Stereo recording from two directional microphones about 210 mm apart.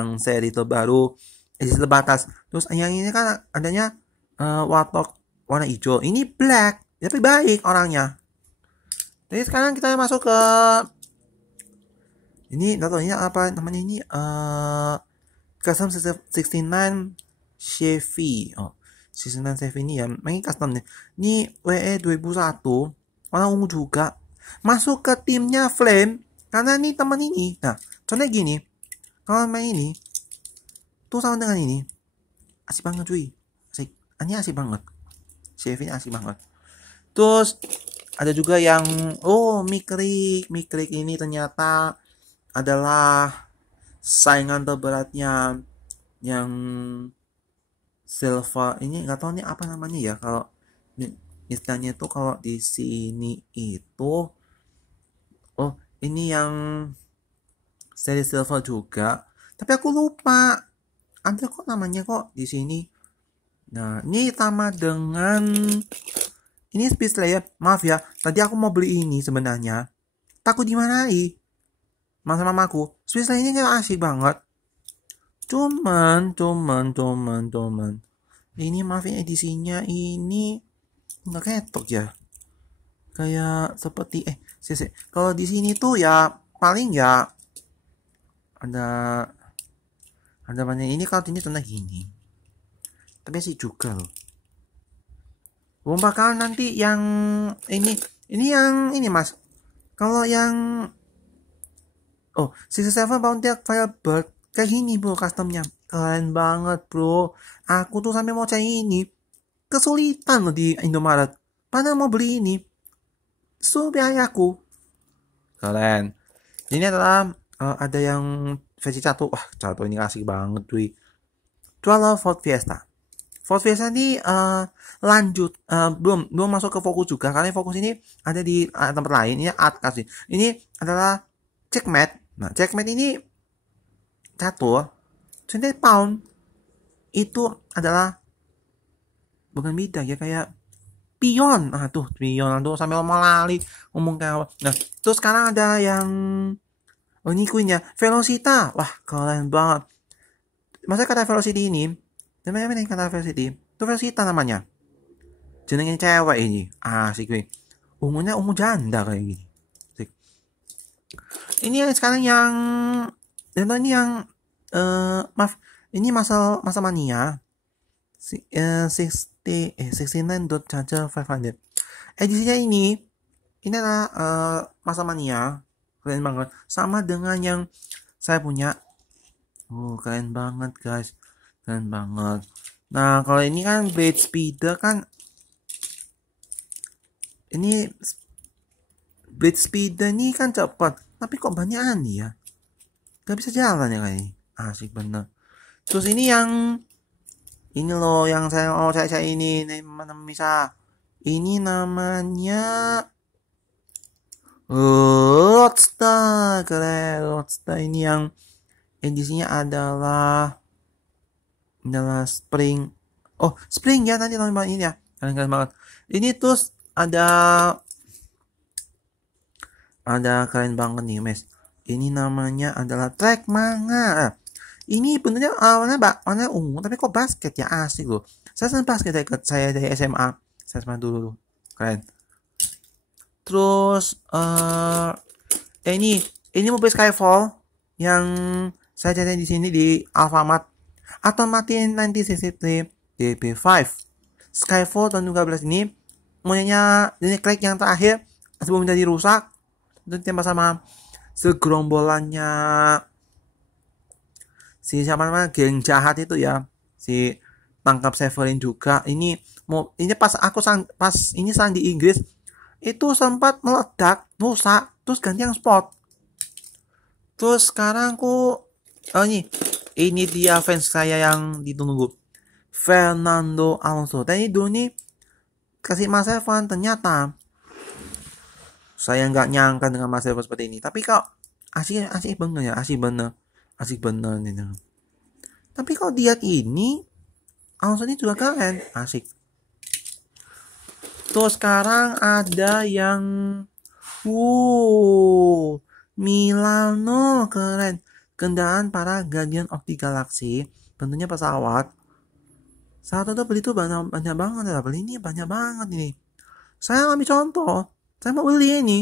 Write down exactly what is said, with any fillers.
seri terbaru edisi terbatas. Terus yang ini kan adanya uh, Warthog warna hijau. Ini black, tapi baik orangnya. Jadi sekarang kita masuk ke ini, nggak tahu ini apa namanya ini, uh, custom enam puluh sembilan Chevy. Oh, enam puluh sembilan Chevy ini ya, ini custom nih. Ini W E dua ribu satu, warna ungu juga. Masuk ke timnya Flame karena ini teman ini. Nah, contohnya gini, kalau main ini tuh sama dengan ini, asik banget cuy, asik, ini asik banget, Chevy ini asik banget. Terus ada juga yang oh Mikrik, Mikrik ini ternyata adalah saingan terberatnya yang Silva ini, nggak tahu nih apa namanya ya kalau istilahnya itu. Kalau di sini itu oh ini yang seri Silva juga, tapi aku lupa ada kok namanya kok di sini. Nah, ini sama dengan ini Speed Slayer. Maaf ya, tadi aku mau beli ini sebenarnya, takut dimarahi sama mamaku. Speed Slayer ini kayak asik banget. Cuman, cuman, cuman, cuman. Ini maafin edisinya ini nggak ketok ya. Kayak seperti eh, sih, kalau di sini tuh ya paling ya ada ada banyak ini. Kalau ini contoh gini, tapi sih juga loh. Gue bakal nanti yang ini ini yang ini mas. Kalau yang oh Season tujuh Bounty Firebird kayak gini bro, customnya keren banget bro. Aku tuh sampai mau cari ini kesulitan loh di Indomaret. Padahal mau beli ini so biaya aku keren. Ini adalah uh, ada yang versi satu. Wah, satu ini asik banget cuy. Jual Ford Fiesta. Ford Fiesta ini uh, lanjut uh, belum belum masuk ke fokus juga karena fokus ini ada di uh, tempat lain. Ini art kasih. Ini adalah checkmate. Nah, checkmate ini satu dua puluh pound itu adalah bukan bidang ya, kayak pion. Ah tuh pion tuh sampai mau lali ngomong kayak apa. Nah, terus sekarang ada yang oh ini kuenya Velocita. Wah, keren banget. Masa kata Velocity ini, namanya apa nih kata Velocity? Itu Velocita namanya. Jenengnya cewek ini. Ah, sih gue. Ungunya ungu janda kayak gini. Sik. Ini yang sekarang yang dan ini yang uh, maaf, ini masa masa mania. Uh, sixty eh sixty-nine dot charger five hundred. Edisinya ini ini adalah uh, masa mania, keren banget, sama dengan yang saya punya. Oh, keren banget guys, keren banget. Nah, kalau ini kan blade speeder kan, ini blade speeder ini kan cepat, tapi kok banyakan ya, gak bisa jalan ya kayak ini. Asik bener. Terus ini yang ini loh yang saya mau saya, saya ini nih bisa. Ini namanya Roadster, keren. Roadster ini yang edisinya adalah adalah spring. Oh, spring ya, nanti nomor ini ya. Keren banget. Ini terus ada ada keren banget nih, Mas. Ini namanya adalah track manga. Ini bentuknya awalnya uh, warna ungu, tapi kok basket ya, asik loh. Saya senang basket dari saya dari S M A. Saya sama dulu, keren. Terus uh, eh, ini ini mobil Skyfall yang saya cari di sini di Alfamart. Automatic sembilan puluh cc D B lima. Skyfall tahun dua ribu dua belas ini modelnya ini crack yang terakhir sebelum jadi rusak. Itu ditembak sama segerombolannya si siapa namanya geng jahat itu ya, si tangkap Severin juga. Ini mau ini pas aku sang, pas ini sang di Inggris itu sempat meledak, rusak, terus ganti yang sport. Terus sekarang aku oh ini ini dia fans saya yang ditunggu, Fernando Alonso. Dan ini dulu nih kasih Mas Evan, ternyata saya nggak nyangka dengan Mas Evan seperti ini. Tapi kok asik asik bener ya, asik bener. Asik bener nih. Tapi kalau lihat ini Alonso ini juga keren, asik. Terus sekarang ada yang wow, Milano, keren. Kendaraan para Guardian of the Galaxy, bentuknya pesawat. Saat itu beli tuh banyak, banyak banget ya, beli ini banyak banget ini. Saya ambil contoh, saya mau beli ini.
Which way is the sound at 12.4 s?
15° left (ahead or behind).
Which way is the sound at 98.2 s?
10° left (ahead or behind).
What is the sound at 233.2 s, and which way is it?
Mantra, centre (ahead or behind).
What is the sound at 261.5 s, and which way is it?
Speech, 10° left (ahead or behind).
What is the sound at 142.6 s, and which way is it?
Speech, 5° left (ahead or behind).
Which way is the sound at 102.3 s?
15° left (ahead or behind).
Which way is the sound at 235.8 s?
5° left (ahead or behind).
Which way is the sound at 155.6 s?
10° left (ahead or behind).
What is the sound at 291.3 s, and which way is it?
Speech, 5° left (ahead or behind).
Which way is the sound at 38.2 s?
Centre (ahead or behind).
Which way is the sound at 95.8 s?
15° left (ahead or behind).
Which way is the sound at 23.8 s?
20° left (ahead or behind).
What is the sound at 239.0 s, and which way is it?
Speech, 10° left (ahead or behind).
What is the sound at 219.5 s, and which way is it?
Speech, 10° left (ahead or behind).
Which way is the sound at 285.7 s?
15° left (ahead or behind).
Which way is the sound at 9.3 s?
5° left (ahead or behind).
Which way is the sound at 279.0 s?
10° left (ahead or behind).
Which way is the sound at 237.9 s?
10° left (ahead or behind).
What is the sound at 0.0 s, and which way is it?
Speech, 10° left (ahead or behind).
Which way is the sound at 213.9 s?
15° left (ahead or behind).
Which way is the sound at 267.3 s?
Centre (ahead or behind).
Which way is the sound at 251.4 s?
10° left (ahead or behind).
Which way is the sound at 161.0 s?
Centre (ahead or behind).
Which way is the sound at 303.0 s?
10° left (ahead or behind).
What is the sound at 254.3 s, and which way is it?
Speech, 10° left (ahead or behind).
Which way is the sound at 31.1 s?
15° left (ahead or behind).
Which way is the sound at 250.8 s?
Centre (ahead or behind).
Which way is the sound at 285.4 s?
15° left (ahead or behind).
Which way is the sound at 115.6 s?
10° left (ahead or behind).